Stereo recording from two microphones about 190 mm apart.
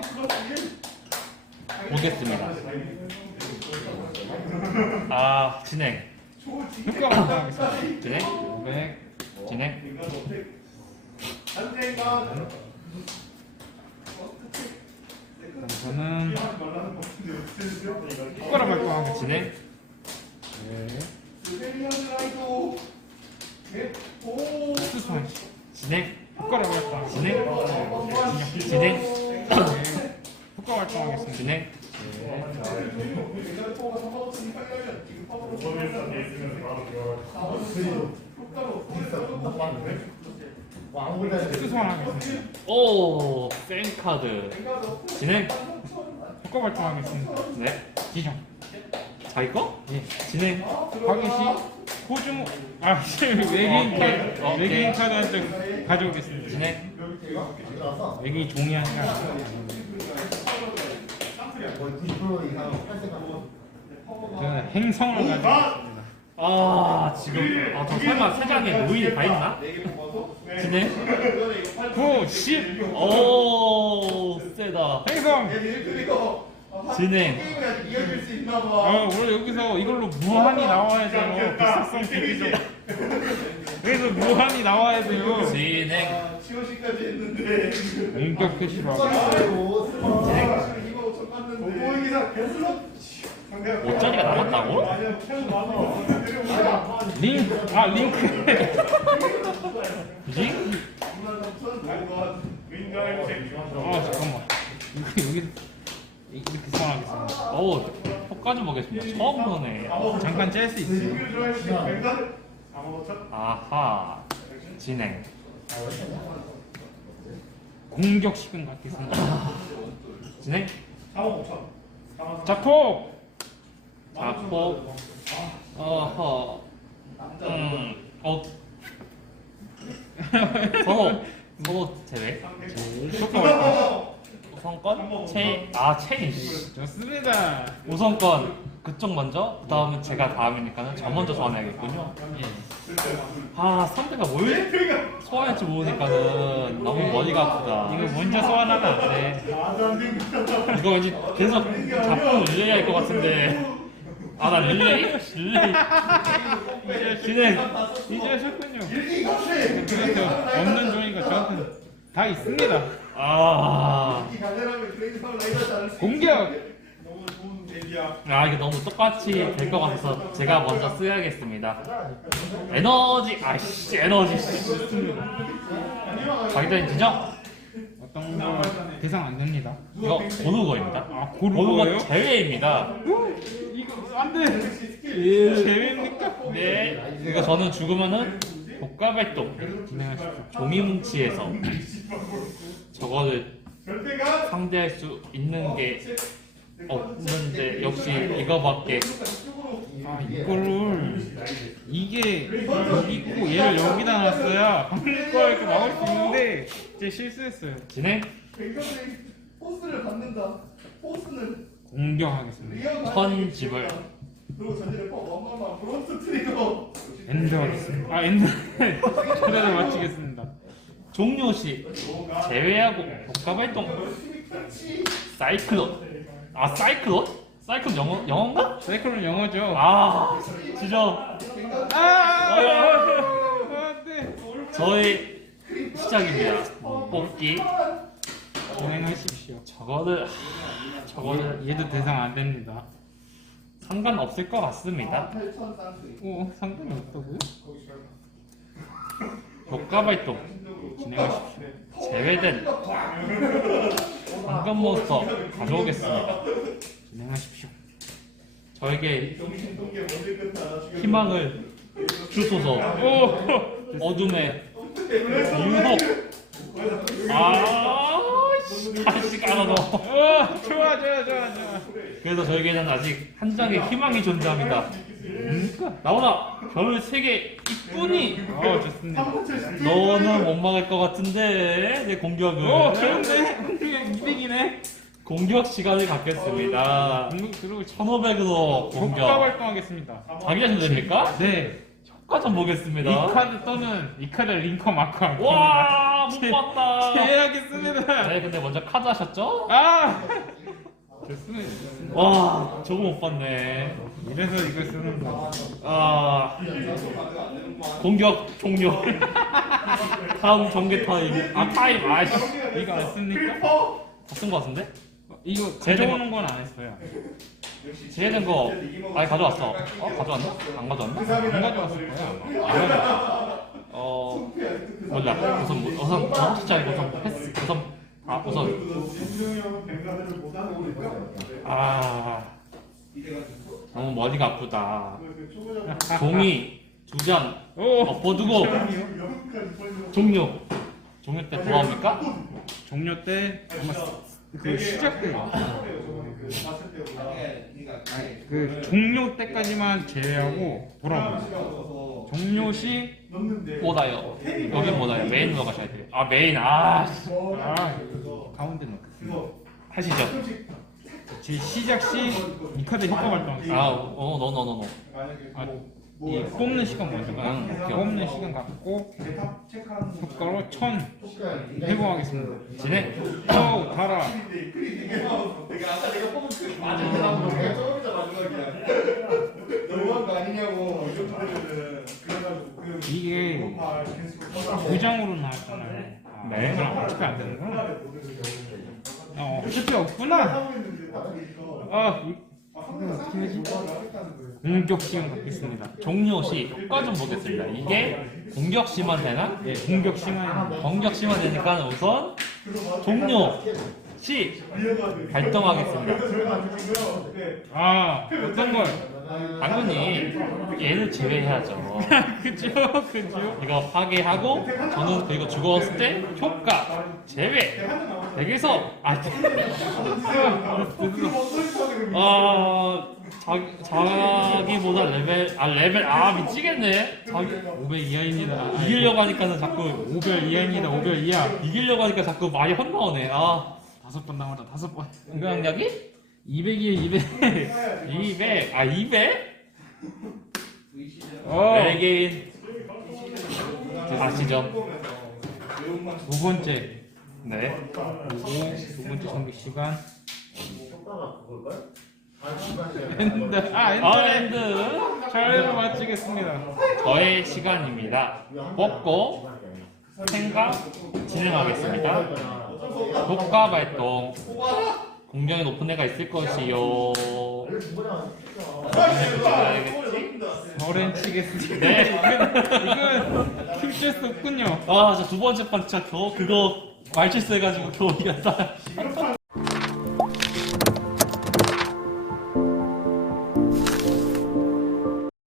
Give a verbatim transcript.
보겠습니다. 아 진행. 진행. 오백. 진행. 저는 효과를 발동하고 진행. 네. 수수한 진행. 효과를 발동하고 진행. 진행. 효과 발동하겠습니다. 진행. 수소환하겠습니다. 오, 센 카드. 진행. 효과 발동하겠습니다. 네. 기정. 자기 거? 예. 진행. 확인 시 호중. 아, 외계인 카드. 어, 외계인 카드 한 장 가져오겠습니다. 진행. 외계인 종이 한 장. 저는 행성을 가져오겠습니다. 아 지금 아 저 설마 세 장에 노인이 다 있나? 진행. 구, 십. 오 세다. 행성. 진행. 아 원래 여기서 이걸로 무한이 나와야 돼요. 비슷성 비교죠. 그래서 무한이 나와야 돼요. 진행. 치오시까지 했는데. 공격 표시로. 진행. 오 짜리가 남았다고? 링크! 아 링크! 링크? 아 잠깐만 이거 여기 이렇게 상하겠습니다. 오 효과좀 보겠습니다. 처음 보네. 잠깐 짤 수 있지. 아하 진행. 공격 시간 갖겠습니다. 진행. 자폭! 자폭. 어허. 음. 어. 서로 서로 제외. 우선권. 채. 아 채. 좋습니다. 우선권 그쪽 먼저. 그다음에 제가 다음이니까는 저 먼저 소환해야겠군요. 예. 아 상대가 뭘 소환할지 모르니까는 너무 머리가 아프다. 이거 먼저 소환하면 안 돼. 이거 왠지 계속 자꾸 릴레이 할 것 같은데. 아 나 릴레이? 릴레이. 진행. 이제 하셨군요. 그렇죠. 없는 종이가 저한테 다 있습니다. 아. 공격. 아 이게 너무 똑같이 될 것 같아서 제가 먼저 쓰야겠습니다. 에너지. 아씨 에너지. 자기들 진짜 어떤 거 대상 안 됩니다. 이거 고르고입니다. 아 고르고 제외입니다. 이거 안돼. 제외입니까? 네. 이거 저는 죽으면은 복가 발동 진행하십시오. 종이 뭉치에서 저거를 상대할 수 있는 게 없는데 역시 이거밖에. 아 이거를 이게 여기 있고 얘를 여기다 놨어야 방금 거 이렇게 막을 수 있는데 제 실수했어요. 진행. 포스를 받는다. 포스는 공격하겠습니다. 천집을. 그리고 전제를 원만만 브론스 트리거. 엔더하겠습니다. 아 엔더. 전제를 마치겠습니다. 종료시 제외하고 복가 발동. 사이클론. 아 사이클론? 사이클론 영어 영어인가? 사이클론 영어죠. 아 진짜. 아 안돼. 저의 시작입니다. 뽑기. 진행하십시오. 저거를 하, 저거를 얘도 대상 안 됩니다. 상관없을 것 같습니다. 오 상관이 없다고요? 효과 발동 진행하십시오. 제외된 상관 몬스터 가져오겠습니다. 진행하십시오. 저에게 희망을 주소서. 어둠의 유혹. 아, 다시 깔아 넣어. 좋아, 좋아, 좋아, 좋아. 그래서 저에게는 아직 한 장의 희망이 존재합니다. 음? 나오라. 별 세 개 이뿐이. 어, 좋습니다. 너는 못 막을 것 같은데 내 공격을. 어, 좋은데. 이백이네. 공격 시간을 갖겠습니다. 그리고 천오백으로 공격. 효과 발동하겠습니다. 자기 자신 됩니까? 네. 효과 좀 보겠습니다. 이 카드 또는 이 카드 링커 마크하고. 와, 못 봤다. 제외하겠습니다. 네, 근데 먼저 카드 하셨죠? 아. 좋습니다. 와, 저거 못 봤네. 이래서 이걸 쓰는 거. 아, 공격 종료. 다음 전개 타임. 아, 타임. 아씨, 이거 안 씁니까? 다 쓴 거 같은데? 이거 가져오는 건 안 했어요. 제외된 거 아니 가져왔어. 어? 가져왔나? 안 가져왔나? 안 가져왔을 거야. 아마. 어, 몰라. 우선 우선 우선 진짜 우선 패스. 우선 아 우선 아 너무 머리가 아프다. 종이 두 장 엎어두고 종료. 종료 때 돌아옵니까? 종료 때 아마 그 시작 때 그 종료 때까지만 제외하고 돌아옵니다. 종료 시 뭐다요? 여기 뭐다요? 메인으로 가셔야 돼요. 아 메인 아, 아 가운데 넣겠습니다. 하시죠. 제 시작 시 이 카드 효과 발동하겠습니다. 아 어 너 너 너 너. 아 이 뽑는 시간 먼저 가. 응, 뽑는 시간 갖고 효과로 천 해보하겠습니다. 진행. 어 달아. 이게 두 장으로 나왔잖아요. 네. 그럼 어떻게 안 되는 거야? 어 어차피 없구나. 아. 공격 시간 갖겠습니다. 종료 시 효과 좀 보겠습니다. 이게 공격 시만 되나? 네, 공격 시만 공격 시만 되니까 우선 종료 시 발동하겠습니다. 아 어떤 걸? 당연히 얘를 제외해야죠. 그죠, 그죠. 이거 파괴하고 저는 그리고 죽었을 때 효과 제외. 여기서 아, 아 자기 자기보다 레벨 아 레벨 아 미치겠네. 자기 오백 이하입니다. 이기려고 하니까는 자꾸 오백 이하입니다. 오백 이하. 이기려고 하니까 자꾸 말이 헛나오네. 아 다섯 번 나오자 다섯 번. 이거 여기? 이백이에 이백. 이백. 아 이백? 어. 외계인. 아시죠? 두 번째. 네. 그리고 두 번째 정비 시간. 엔드. 아 엔드. 아, 엔드. 잘 마치겠습니다. 저의 시간입니다. 뽑고 생각 진행하겠습니다. 효과 발동. 공격이 높은 애가 있을 것이요. 어렌 치겠습니다. 네. 이건 힘쓸 수 없군요. 아, 저 두 번째 판 진짜 겨우 그거 말실수해가지고 겨우 이겼다.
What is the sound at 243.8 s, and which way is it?
Speech, 35° right (ahead or behind).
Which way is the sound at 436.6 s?
30° left (ahead or behind).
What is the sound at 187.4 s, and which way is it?
A man's voice, 35° right (ahead or behind).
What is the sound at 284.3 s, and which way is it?
Speech, 25° left (ahead or behind).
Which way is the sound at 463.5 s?
30° right (ahead or behind).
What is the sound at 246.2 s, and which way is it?
A man's voice, 35° left (ahead or behind).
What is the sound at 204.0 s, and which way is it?
A man's voice, 40° left (ahead or behind).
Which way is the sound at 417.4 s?
40° right (ahead or behind).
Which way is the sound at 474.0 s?
35° left (ahead or behind).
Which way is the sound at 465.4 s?
35° right (ahead or behind).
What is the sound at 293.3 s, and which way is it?
A man's voice, 30° left (ahead or behind).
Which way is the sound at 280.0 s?
35° right (ahead or behind).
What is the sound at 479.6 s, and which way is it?
Music, centre (ahead or behind).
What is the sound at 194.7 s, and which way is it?
A man's voice, 35° right (ahead or behind).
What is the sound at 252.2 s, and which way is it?
Speech, 35° right (ahead or behind).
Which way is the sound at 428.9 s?
35° right (ahead or behind).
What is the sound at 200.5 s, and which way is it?
Speech, 35° left (ahead or behind).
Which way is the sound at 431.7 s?
35° right (ahead or behind).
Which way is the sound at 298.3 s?
30° right (ahead or behind).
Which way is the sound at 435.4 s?
30° right (ahead or behind).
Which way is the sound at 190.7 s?
35° right (ahead or behind).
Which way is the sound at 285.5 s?
40° right (ahead or behind).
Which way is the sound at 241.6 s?
35° left (ahead or behind).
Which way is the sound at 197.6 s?
35° right (ahead or behind).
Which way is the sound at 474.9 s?
35° right (ahead or behind).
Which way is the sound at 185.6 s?
35° left (ahead or behind).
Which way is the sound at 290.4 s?
35° right (ahead or behind).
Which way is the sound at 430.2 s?
35° left (ahead or behind).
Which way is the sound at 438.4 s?
35° right (ahead or behind).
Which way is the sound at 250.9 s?
35° left (ahead or behind).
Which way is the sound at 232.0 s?
35° left (ahead or behind).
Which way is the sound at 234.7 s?
40° right (ahead or behind).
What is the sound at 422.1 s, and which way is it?
Speech, 40° right (ahead or behind).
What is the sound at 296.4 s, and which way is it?
A man's voice, 40° left (ahead or behind).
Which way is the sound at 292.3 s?
30° right (ahead or behind).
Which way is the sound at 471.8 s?
35° right (ahead or behind).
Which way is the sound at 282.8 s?
35° left (ahead or behind).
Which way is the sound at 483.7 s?
Centre (ahead or behind).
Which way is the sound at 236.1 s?
35° right (ahead or behind).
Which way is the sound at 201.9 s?
35° left (ahead or behind).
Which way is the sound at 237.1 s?
35° right (ahead or behind).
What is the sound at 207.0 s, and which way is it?
Speech, 45° left (ahead or behind).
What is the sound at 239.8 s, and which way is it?
Speech, 30° right (ahead or behind).